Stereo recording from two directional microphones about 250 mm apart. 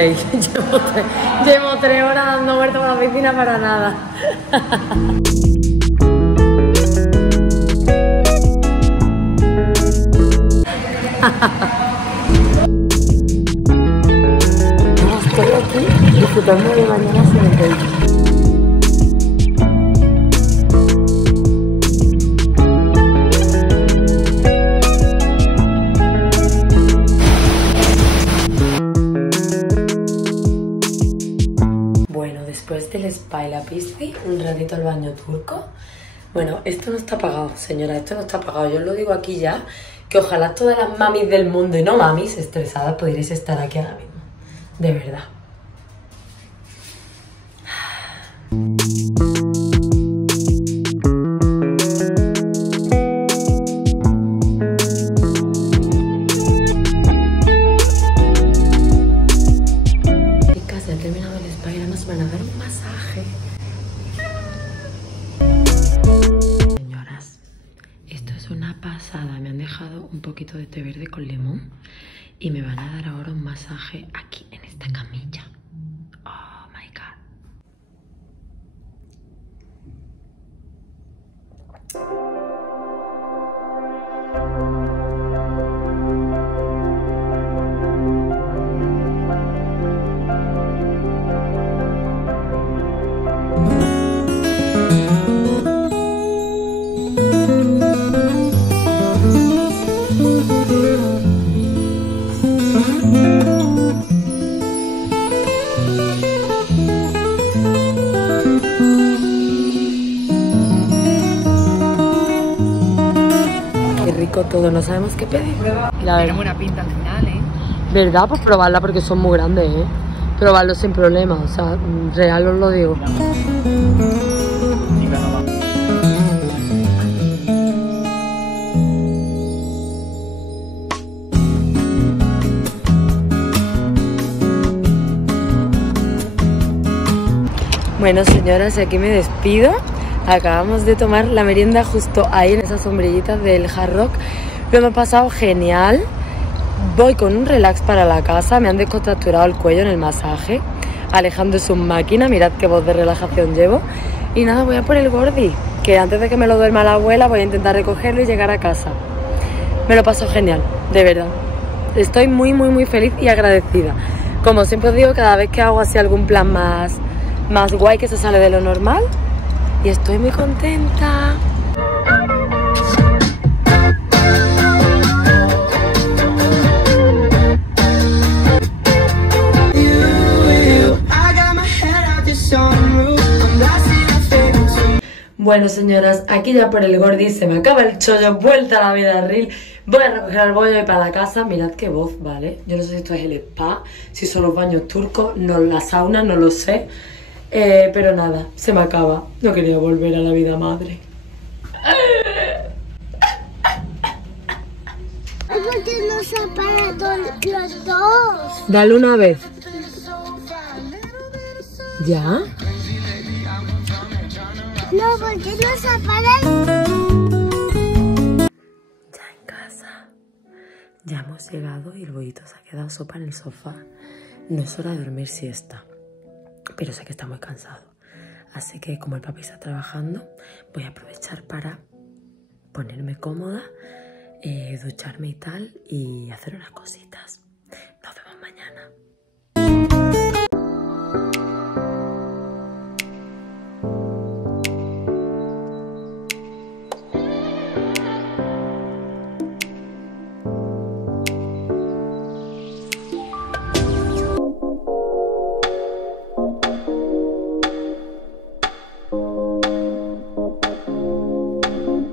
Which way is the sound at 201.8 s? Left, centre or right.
Left.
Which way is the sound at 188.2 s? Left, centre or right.
Left.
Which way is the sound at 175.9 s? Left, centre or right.
Left.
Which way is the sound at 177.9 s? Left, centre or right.
Left.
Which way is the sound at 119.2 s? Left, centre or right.
Centre.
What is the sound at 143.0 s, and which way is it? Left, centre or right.
Speech, centre.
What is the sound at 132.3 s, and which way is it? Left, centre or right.
Music, centre.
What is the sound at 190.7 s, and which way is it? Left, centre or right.
Speech, left.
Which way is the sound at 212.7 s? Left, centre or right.
Left.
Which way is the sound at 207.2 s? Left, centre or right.
Left.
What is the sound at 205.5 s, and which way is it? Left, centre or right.
Music, left.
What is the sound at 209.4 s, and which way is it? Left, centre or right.
Music, left.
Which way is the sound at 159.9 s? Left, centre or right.
Centre.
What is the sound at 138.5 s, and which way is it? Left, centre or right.
Speech, centre.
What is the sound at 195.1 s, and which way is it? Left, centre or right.
Speech, left.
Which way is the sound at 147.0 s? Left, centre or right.
Centre.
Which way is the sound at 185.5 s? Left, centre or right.
Left.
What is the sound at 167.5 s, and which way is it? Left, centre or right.
Speech, centre.